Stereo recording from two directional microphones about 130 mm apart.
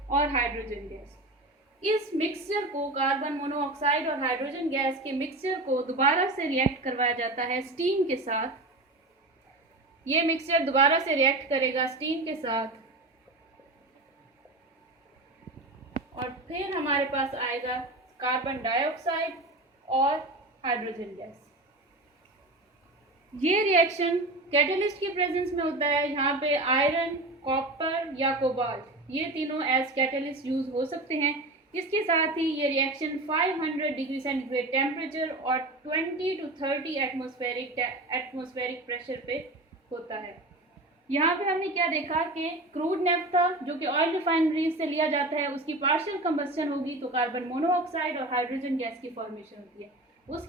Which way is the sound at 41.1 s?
55° right (ahead or behind).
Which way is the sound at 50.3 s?
50° right (ahead or behind).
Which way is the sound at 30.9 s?
50° right (ahead or behind).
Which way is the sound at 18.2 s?
25° right (ahead or behind).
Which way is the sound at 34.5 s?
35° right (ahead or behind).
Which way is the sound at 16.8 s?
55° right (ahead or behind).